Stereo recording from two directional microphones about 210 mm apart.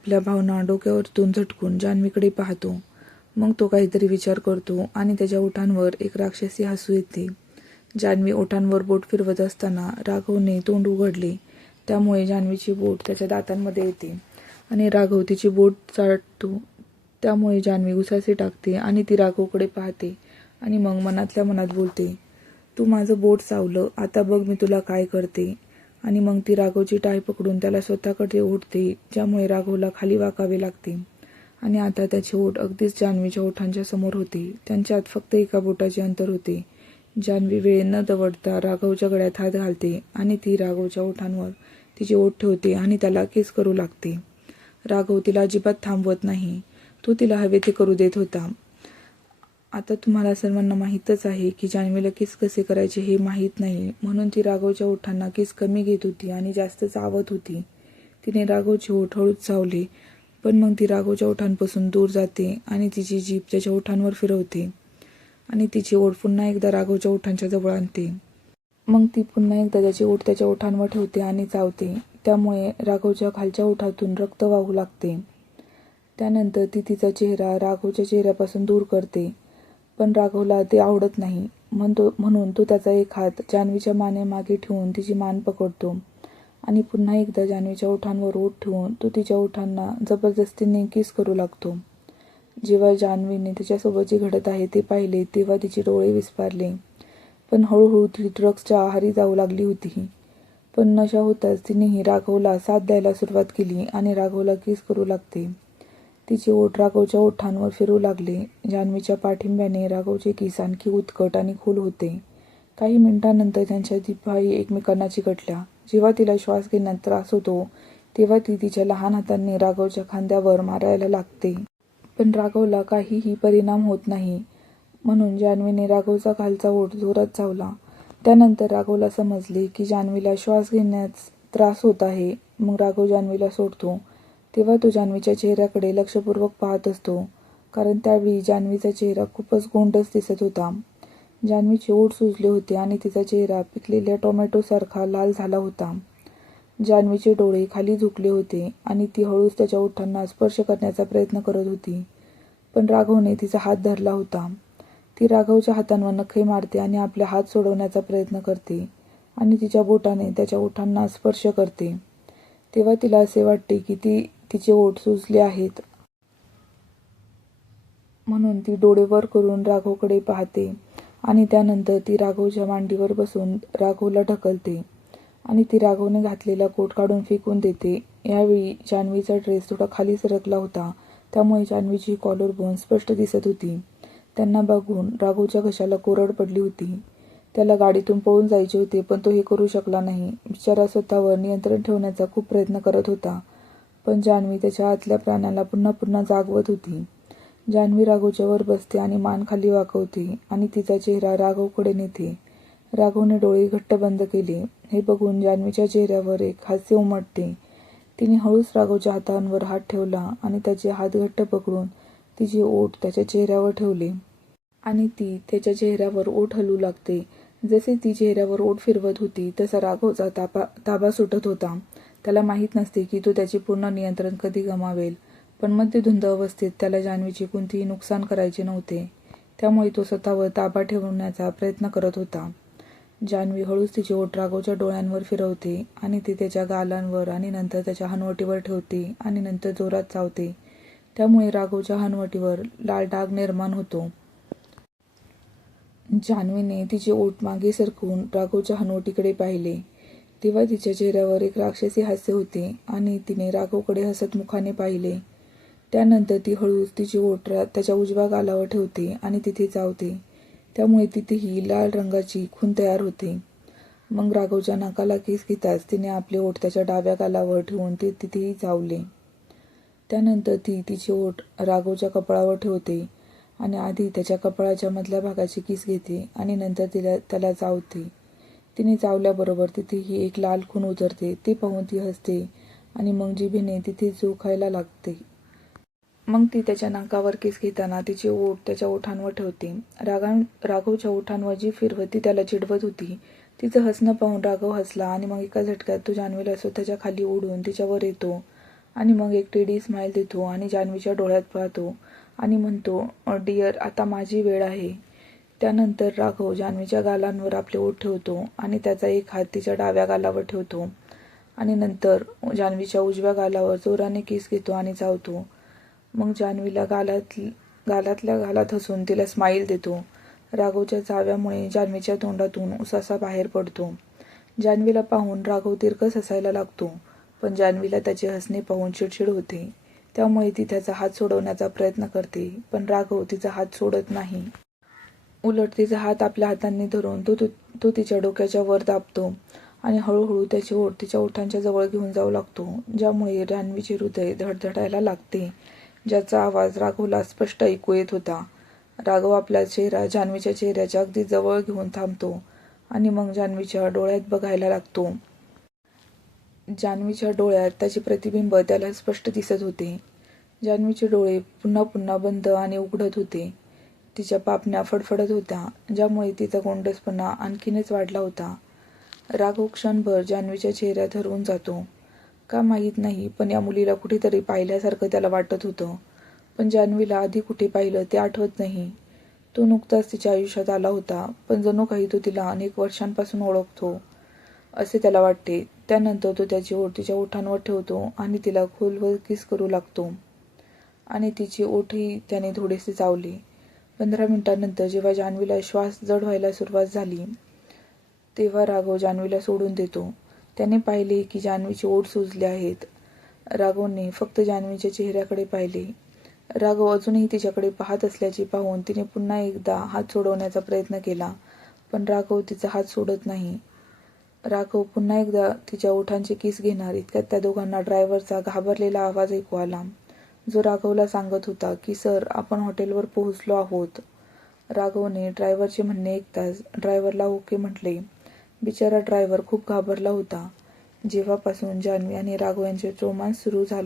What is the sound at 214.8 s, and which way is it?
Speech, 5° left (ahead or behind).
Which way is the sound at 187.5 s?
15° right (ahead or behind).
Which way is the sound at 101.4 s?
5° right (ahead or behind).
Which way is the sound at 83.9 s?
15° right (ahead or behind).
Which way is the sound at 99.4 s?
5° right (ahead or behind).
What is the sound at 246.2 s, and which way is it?
Speech, centre (ahead or behind).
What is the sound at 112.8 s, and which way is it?
Speech, 5° right (ahead or behind).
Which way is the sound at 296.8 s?
Centre (ahead or behind).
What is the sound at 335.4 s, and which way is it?
Speech, centre (ahead or behind).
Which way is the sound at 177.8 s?
20° left (ahead or behind).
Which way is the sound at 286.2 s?
Centre (ahead or behind).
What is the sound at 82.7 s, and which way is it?
Speech, centre (ahead or behind).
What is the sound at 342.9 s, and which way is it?
Speech, centre (ahead or behind).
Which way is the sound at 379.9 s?
Centre (ahead or behind).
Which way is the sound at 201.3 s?
20° right (ahead or behind).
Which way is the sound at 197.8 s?
15° right (ahead or behind).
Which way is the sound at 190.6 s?
15° right (ahead or behind).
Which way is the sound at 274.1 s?
Centre (ahead or behind).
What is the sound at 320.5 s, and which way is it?
Speech, centre (ahead or behind).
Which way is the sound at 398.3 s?
5° right (ahead or behind).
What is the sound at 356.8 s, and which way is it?
Speech, centre (ahead or behind).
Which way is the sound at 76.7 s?
Centre (ahead or behind).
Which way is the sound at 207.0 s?
20° right (ahead or behind).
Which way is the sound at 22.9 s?
10° left (ahead or behind).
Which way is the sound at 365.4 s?
Centre (ahead or behind).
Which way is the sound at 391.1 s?
Centre (ahead or behind).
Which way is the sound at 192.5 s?
15° right (ahead or behind).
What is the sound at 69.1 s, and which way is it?
Speech, 5° right (ahead or behind).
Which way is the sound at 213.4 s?
20° right (ahead or behind).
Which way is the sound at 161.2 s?
15° right (ahead or behind).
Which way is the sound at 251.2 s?
Centre (ahead or behind).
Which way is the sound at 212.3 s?
20° left (ahead or behind).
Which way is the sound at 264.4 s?
Centre (ahead or behind).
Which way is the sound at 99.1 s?
15° right (ahead or behind).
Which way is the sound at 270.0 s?
Centre (ahead or behind).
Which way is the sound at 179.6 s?
20° right (ahead or behind).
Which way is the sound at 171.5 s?
20° left (ahead or behind).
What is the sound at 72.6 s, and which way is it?
Speech, centre (ahead or behind).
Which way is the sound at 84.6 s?
Centre (ahead or behind).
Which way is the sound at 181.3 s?
15° right (ahead or behind).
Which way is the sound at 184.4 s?
20° right (ahead or behind).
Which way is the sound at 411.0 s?
Centre (ahead or behind).